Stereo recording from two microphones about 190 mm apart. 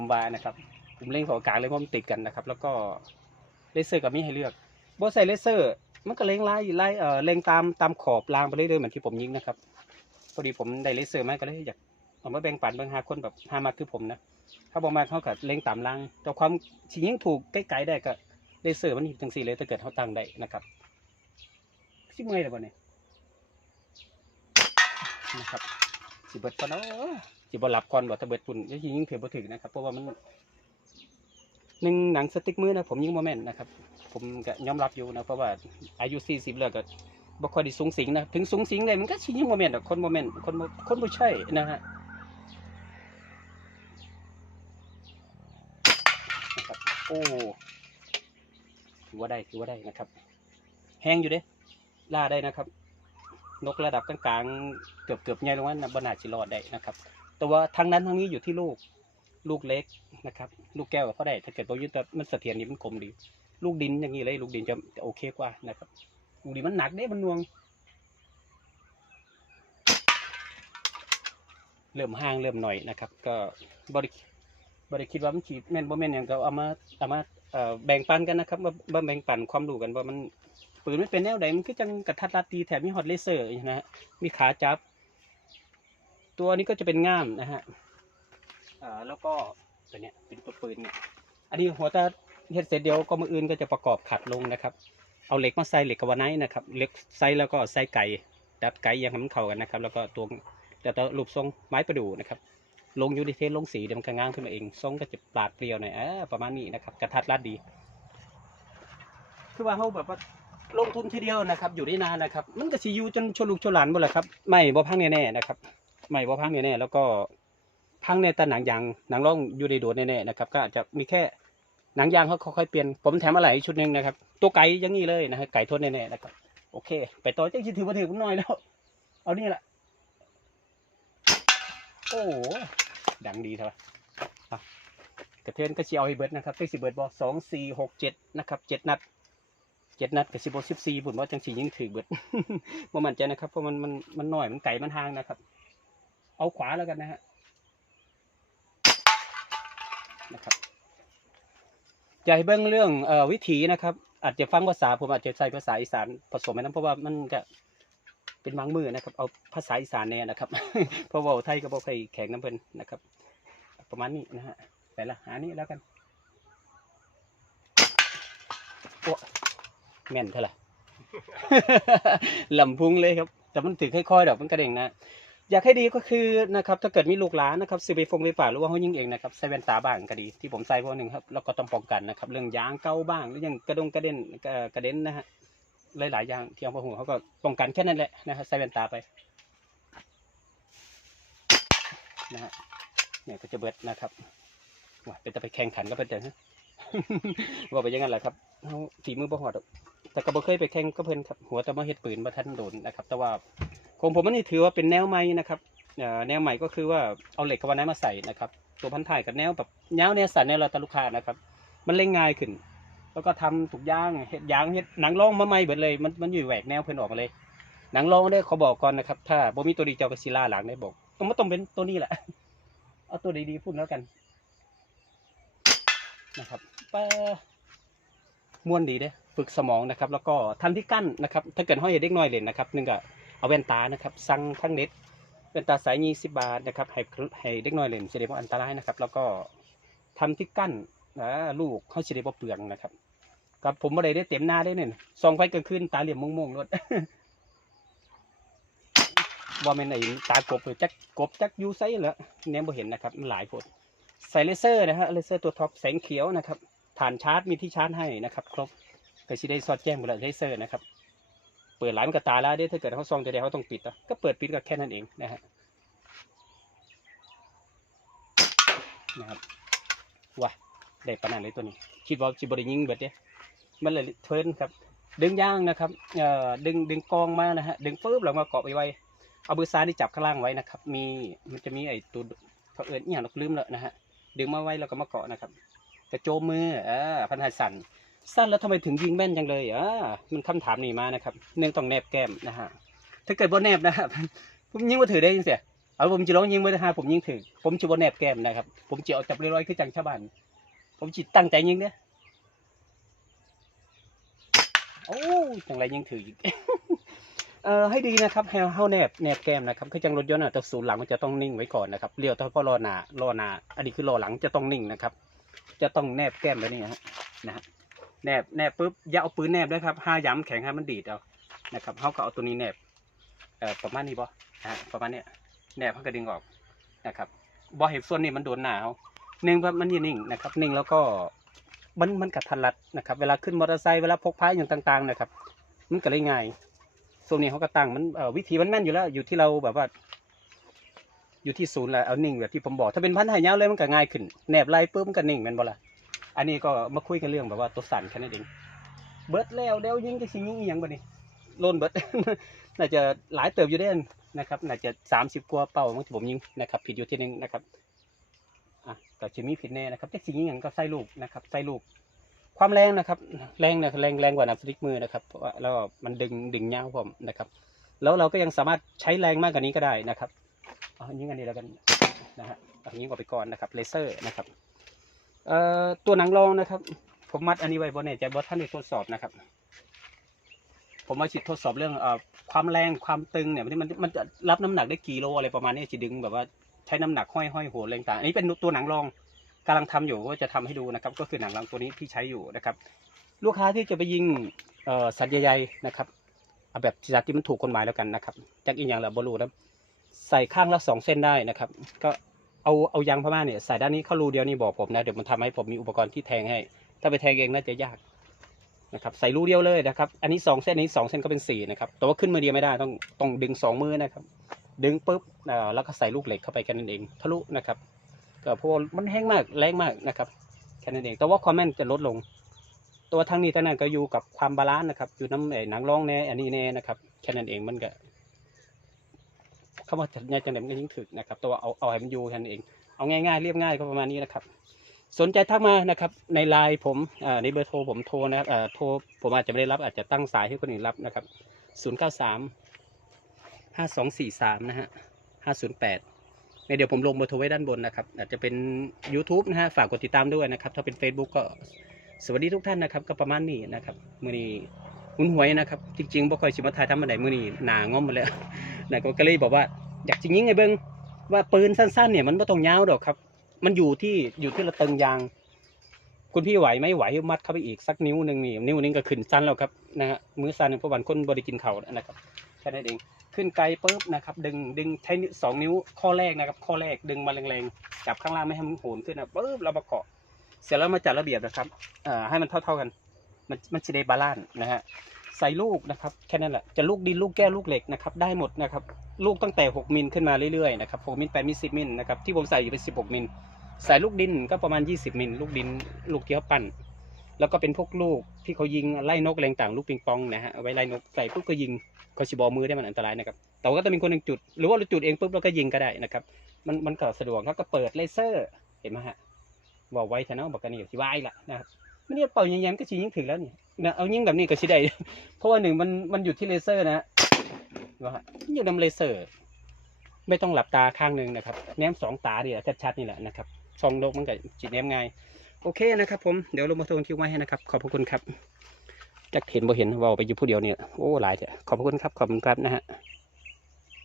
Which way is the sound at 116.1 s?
25° right (ahead or behind).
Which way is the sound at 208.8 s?
10° right (ahead or behind).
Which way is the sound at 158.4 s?
20° right (ahead or behind).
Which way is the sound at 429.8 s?
30° right (ahead or behind).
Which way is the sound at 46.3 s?
Centre (ahead or behind).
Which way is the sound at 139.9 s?
25° right (ahead or behind).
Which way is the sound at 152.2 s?
20° right (ahead or behind).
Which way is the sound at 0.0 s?
25° right (ahead or behind).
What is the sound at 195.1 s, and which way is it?
Speech, 25° right (ahead or behind).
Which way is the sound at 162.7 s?
25° right (ahead or behind).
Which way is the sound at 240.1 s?
30° right (ahead or behind).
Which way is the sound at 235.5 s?
25° right (ahead or behind).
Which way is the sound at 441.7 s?
35° right (ahead or behind).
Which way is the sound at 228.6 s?
25° right (ahead or behind).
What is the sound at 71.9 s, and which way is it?
Speech, 25° right (ahead or behind).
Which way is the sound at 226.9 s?
30° right (ahead or behind).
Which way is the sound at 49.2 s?
25° right (ahead or behind).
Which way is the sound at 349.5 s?
25° right (ahead or behind).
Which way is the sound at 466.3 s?
30° right (ahead or behind).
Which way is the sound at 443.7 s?
40° right (ahead or behind).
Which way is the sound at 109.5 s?
15° right (ahead or behind).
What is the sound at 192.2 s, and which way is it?
Stir, 5° right (ahead or behind).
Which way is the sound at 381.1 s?
20° right (ahead or behind).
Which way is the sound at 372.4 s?
30° right (ahead or behind).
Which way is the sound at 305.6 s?
25° right (ahead or behind).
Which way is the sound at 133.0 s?
30° right (ahead or behind).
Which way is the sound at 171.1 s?
5° right (ahead or behind).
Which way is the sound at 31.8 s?
25° right (ahead or behind).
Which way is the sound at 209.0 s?
25° right (ahead or behind).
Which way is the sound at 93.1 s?
30° right (ahead or behind).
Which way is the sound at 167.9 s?
Centre (ahead or behind).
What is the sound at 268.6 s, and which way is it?
Cowbell, 5° right (ahead or behind).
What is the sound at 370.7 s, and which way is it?
Cricket, 10° right (ahead or behind).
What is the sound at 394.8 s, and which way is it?
A man's voice, 25° right (ahead or behind).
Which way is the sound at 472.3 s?
15° right (ahead or behind).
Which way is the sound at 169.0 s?
10° right (ahead or behind).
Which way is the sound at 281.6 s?
30° right (ahead or behind).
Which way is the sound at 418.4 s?
30° right (ahead or behind).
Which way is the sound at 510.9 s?
30° right (ahead or behind).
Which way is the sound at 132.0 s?
5° right (ahead or behind).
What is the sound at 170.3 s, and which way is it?
Speech, 30° right (ahead or behind).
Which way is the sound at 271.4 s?
25° right (ahead or behind).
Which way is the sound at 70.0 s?
5° right (ahead or behind).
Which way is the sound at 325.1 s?
Centre (ahead or behind).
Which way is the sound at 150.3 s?
15° right (ahead or behind).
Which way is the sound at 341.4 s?
15° right (ahead or behind).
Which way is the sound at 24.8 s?
Centre (ahead or behind).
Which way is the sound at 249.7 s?
20° right (ahead or behind).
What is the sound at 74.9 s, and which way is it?
Speech, 30° right (ahead or behind).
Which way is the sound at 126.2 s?
10° right (ahead or behind).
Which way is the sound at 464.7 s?
20° right (ahead or behind).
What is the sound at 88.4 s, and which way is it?
Speech, 15° right (ahead or behind).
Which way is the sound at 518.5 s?
25° right (ahead or behind).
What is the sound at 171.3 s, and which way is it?
Speech, 25° right (ahead or behind).